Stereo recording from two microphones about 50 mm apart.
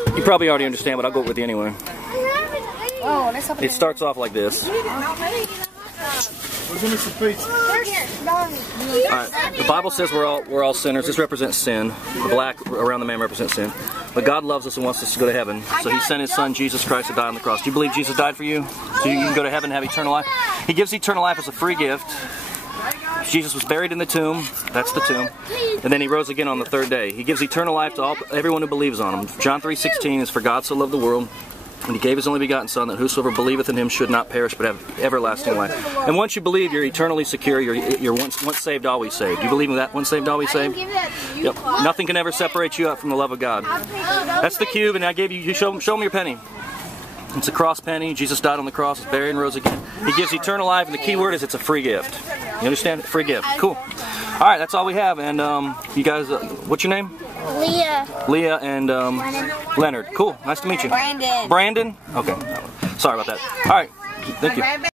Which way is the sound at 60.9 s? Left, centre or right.
Left.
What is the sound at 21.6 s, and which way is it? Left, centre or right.
Speech, centre.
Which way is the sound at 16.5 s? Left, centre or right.
Left.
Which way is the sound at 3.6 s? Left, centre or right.
Left.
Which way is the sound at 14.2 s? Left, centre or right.
Left.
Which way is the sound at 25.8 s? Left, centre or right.
Left.